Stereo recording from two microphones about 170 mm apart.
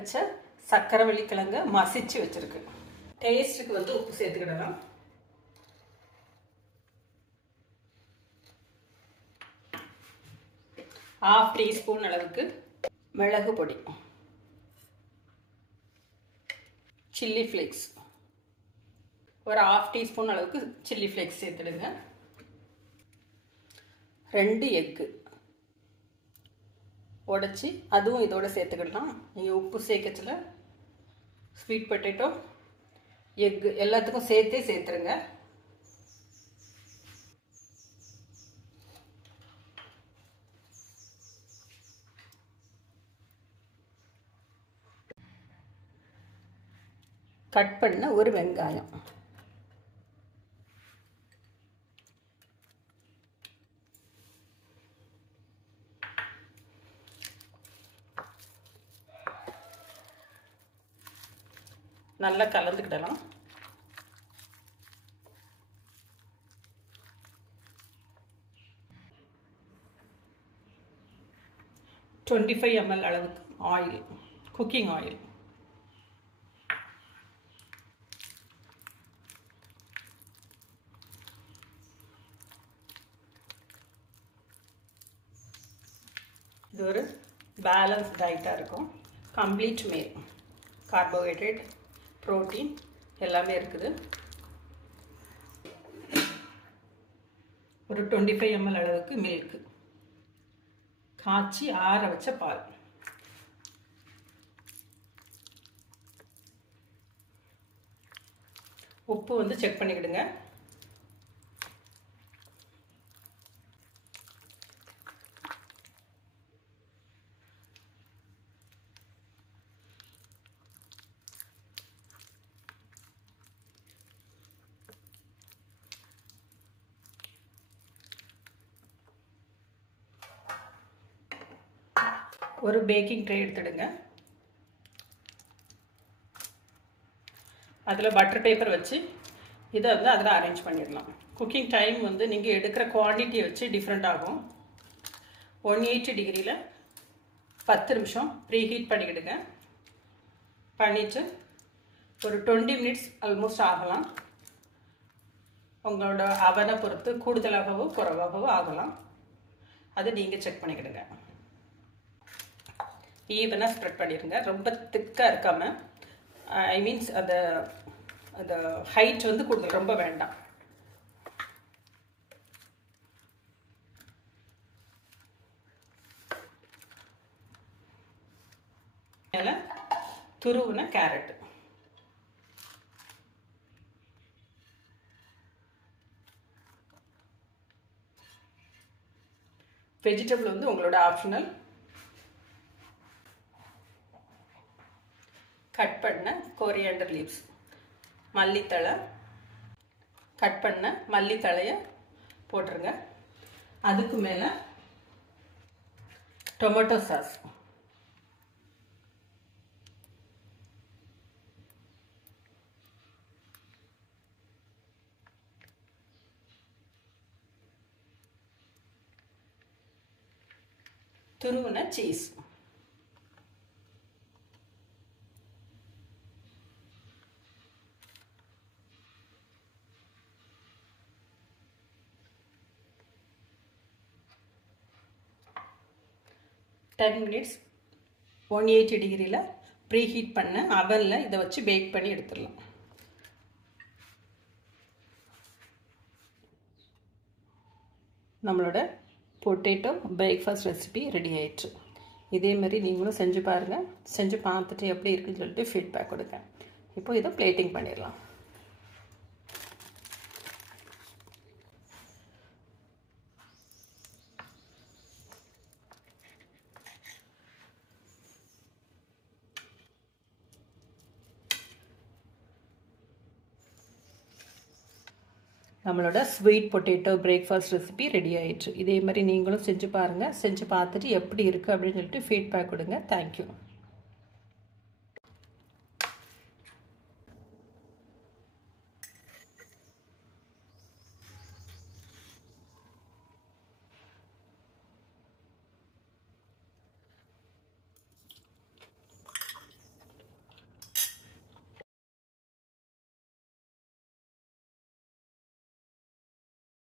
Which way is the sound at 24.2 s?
20° right (ahead or behind).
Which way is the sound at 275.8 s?
25° right (ahead or behind).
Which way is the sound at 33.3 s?
25° right (ahead or behind).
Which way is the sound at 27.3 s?
20° right (ahead or behind).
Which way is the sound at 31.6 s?
30° right (ahead or behind).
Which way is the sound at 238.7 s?
40° right (ahead or behind).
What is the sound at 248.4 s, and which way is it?
Speech, 15° right (ahead or behind).